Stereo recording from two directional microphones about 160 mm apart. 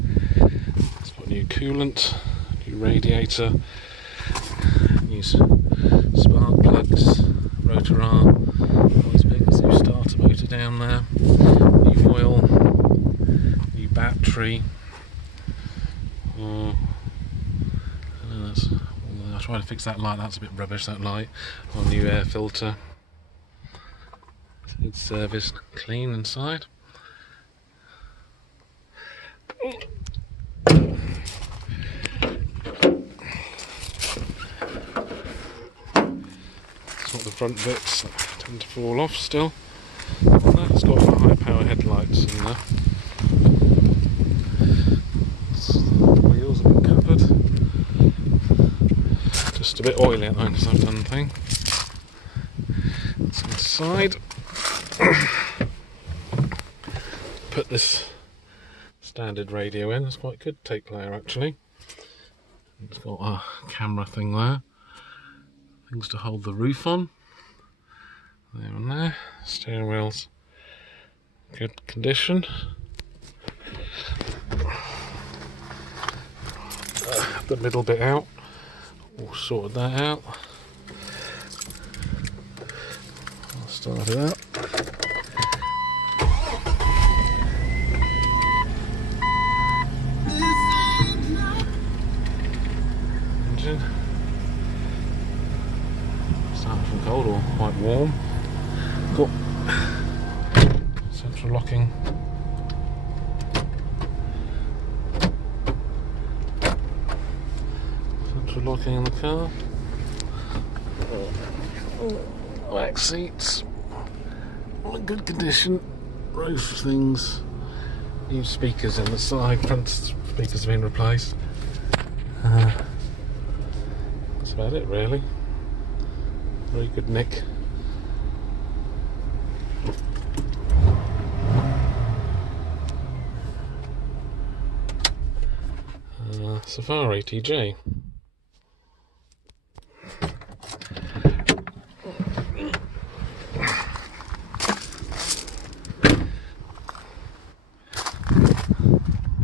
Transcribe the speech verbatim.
Let's put new coolant, new radiator, new spark plugs, rotor arm, not as big as new starter motor down there, new oil, new battery. Uh, that's, I'll try to fix that light, that's a bit rubbish, that light. Or new air filter. It's serviced, clean inside. It's not the front bits that tend to fall off still. That's got high power headlights in there. The wheels have been covered. Just a bit oily at the moment because I've done the thing. That's inside. Put this standard radio in, it's quite good tape player actually. It's got a camera thing there, things to hold the roof on, there and there. Steering wheel's good condition. Uh, the middle bit out, all sorted that out. I'll start it up. Starting from cold or quite warm. Got central locking central locking in the car. Back seats all in good condition. Roof things. New speakers in the side. Front speakers have been replaced. Uh, That's about it really. Very good nick. Uh, Safari T J.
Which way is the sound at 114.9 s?
20° left (ahead or behind).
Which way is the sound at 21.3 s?
Centre (ahead or behind).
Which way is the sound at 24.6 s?
15° right (ahead or behind).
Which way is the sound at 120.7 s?
10° left (ahead or behind).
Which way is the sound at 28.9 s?
15° right (ahead or behind).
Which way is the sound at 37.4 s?
5° right (ahead or behind).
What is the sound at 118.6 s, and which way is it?
Speech, 30° left (ahead or behind).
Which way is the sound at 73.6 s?
5° right (ahead or behind).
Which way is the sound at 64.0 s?
10° right (ahead or behind).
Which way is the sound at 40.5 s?
5° right (ahead or behind).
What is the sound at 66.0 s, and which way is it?
Speech, 5° right (ahead or behind).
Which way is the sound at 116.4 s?
30° left (ahead or behind).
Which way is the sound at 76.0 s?
10° left (ahead or behind).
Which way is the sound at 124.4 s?
10° right (ahead or behind).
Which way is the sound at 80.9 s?
15° right (ahead or behind).